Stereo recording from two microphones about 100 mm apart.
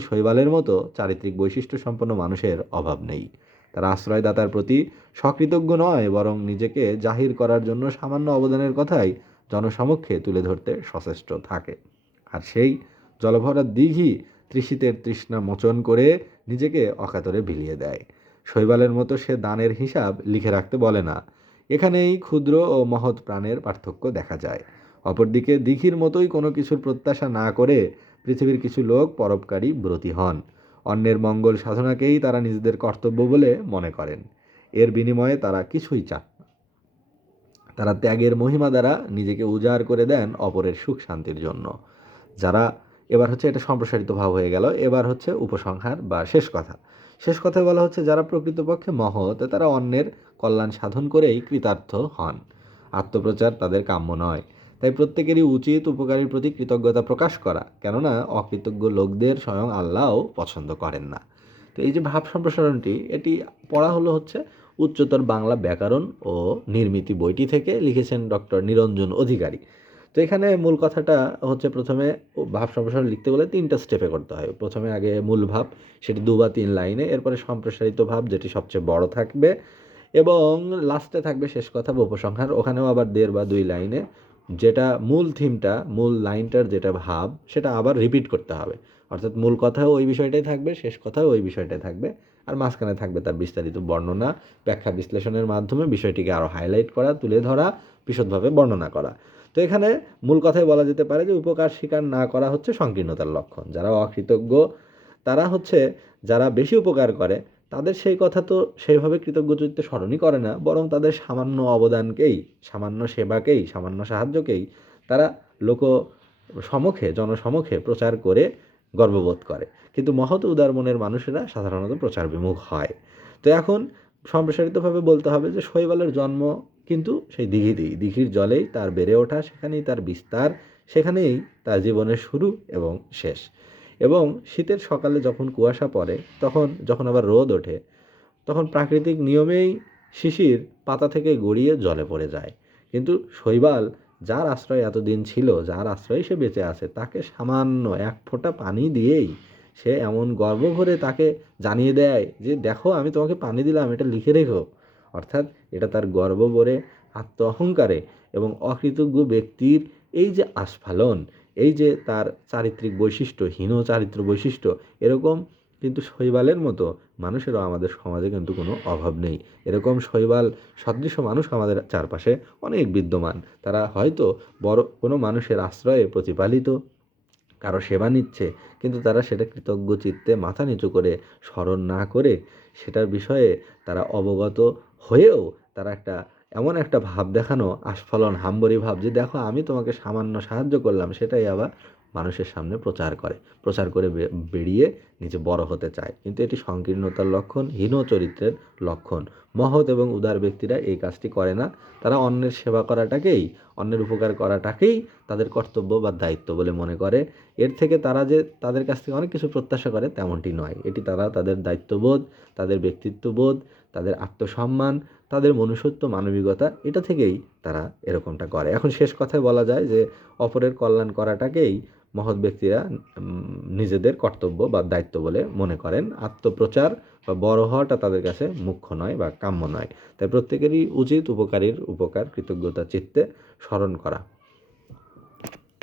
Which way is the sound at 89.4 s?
20° right (ahead or behind).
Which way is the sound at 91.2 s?
20° right (ahead or behind).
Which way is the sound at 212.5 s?
30° right (ahead or behind).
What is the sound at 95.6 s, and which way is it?
A man's voice, 35° right (ahead or behind).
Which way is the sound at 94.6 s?
50° right (ahead or behind).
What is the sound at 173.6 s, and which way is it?
Speech, 45° right (ahead or behind).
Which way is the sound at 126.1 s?
15° right (ahead or behind).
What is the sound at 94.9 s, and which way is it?
Speech, 40° right (ahead or behind).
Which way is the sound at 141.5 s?
35° right (ahead or behind).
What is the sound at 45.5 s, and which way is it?
Speech, 20° right (ahead or behind).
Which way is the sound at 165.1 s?
30° right (ahead or behind).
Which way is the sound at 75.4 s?
50° right (ahead or behind).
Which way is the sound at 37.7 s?
35° right (ahead or behind).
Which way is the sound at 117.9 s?
25° right (ahead or behind).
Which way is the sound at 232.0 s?
35° right (ahead or behind).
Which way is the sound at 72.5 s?
10° right (ahead or behind).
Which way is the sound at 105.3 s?
35° right (ahead or behind).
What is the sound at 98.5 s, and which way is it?
A man's voice, 25° right (ahead or behind).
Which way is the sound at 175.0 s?
20° right (ahead or behind).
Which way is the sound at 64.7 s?
15° right (ahead or behind).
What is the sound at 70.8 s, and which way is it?
Speech, 30° right (ahead or behind).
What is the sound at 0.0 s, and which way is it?
Speech, 35° right (ahead or behind).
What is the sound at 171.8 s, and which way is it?
Speech, 20° right (ahead or behind).